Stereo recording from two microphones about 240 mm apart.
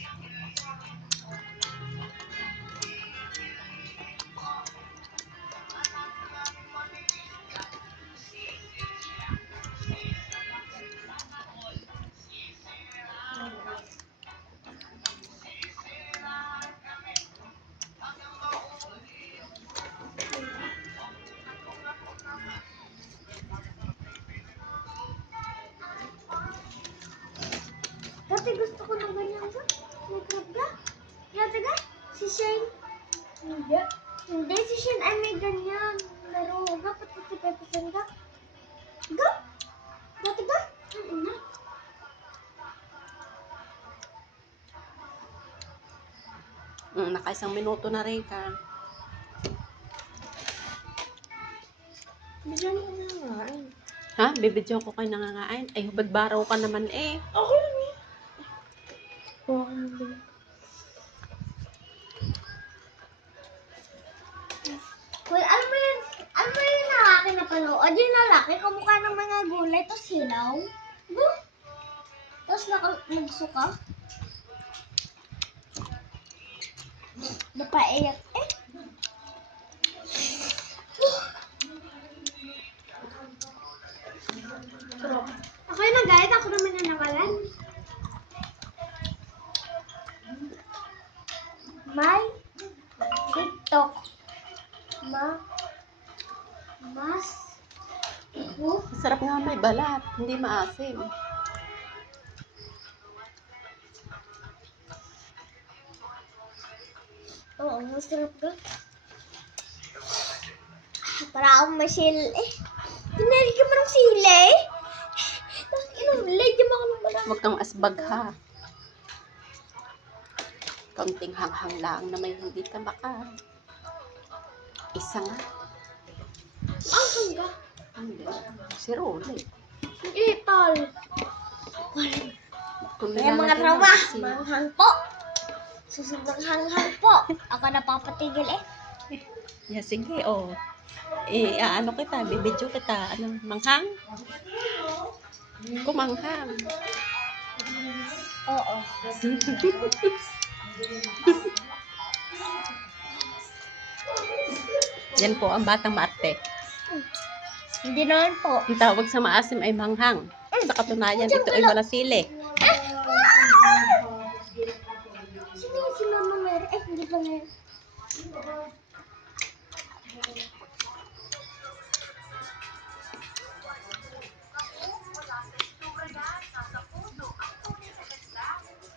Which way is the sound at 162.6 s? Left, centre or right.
Left.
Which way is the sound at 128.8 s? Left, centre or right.
Centre.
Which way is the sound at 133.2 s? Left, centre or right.
Left.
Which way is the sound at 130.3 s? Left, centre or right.
Left.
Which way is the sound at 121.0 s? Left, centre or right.
Centre.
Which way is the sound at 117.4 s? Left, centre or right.
Centre.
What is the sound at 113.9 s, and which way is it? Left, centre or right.
A woman's voice, left.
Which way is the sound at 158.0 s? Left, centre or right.
Centre.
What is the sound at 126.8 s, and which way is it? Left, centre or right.
Dog, left.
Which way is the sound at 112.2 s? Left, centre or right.
Left.